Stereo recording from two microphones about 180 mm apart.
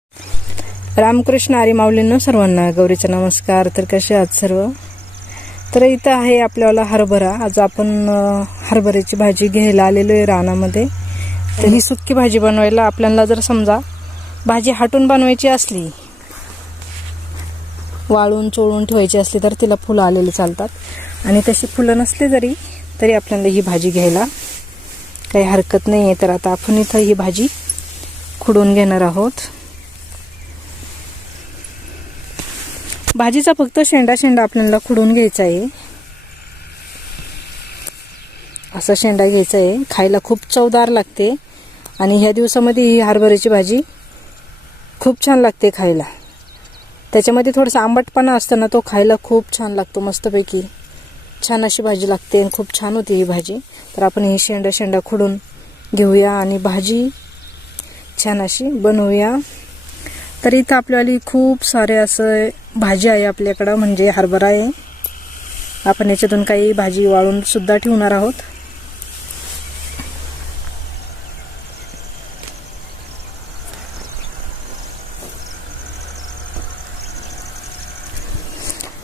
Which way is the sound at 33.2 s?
5° left (ahead or behind).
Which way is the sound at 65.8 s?
15° left (ahead or behind).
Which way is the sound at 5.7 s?
5° left (ahead or behind).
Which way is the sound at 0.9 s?
10° left (ahead or behind).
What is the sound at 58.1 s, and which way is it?
Speech, 15° left (ahead or behind).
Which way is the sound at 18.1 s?
25° left (ahead or behind).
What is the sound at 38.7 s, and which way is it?
Speech, 20° left (ahead or behind).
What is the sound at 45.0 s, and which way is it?
Speech, 15° left (ahead or behind).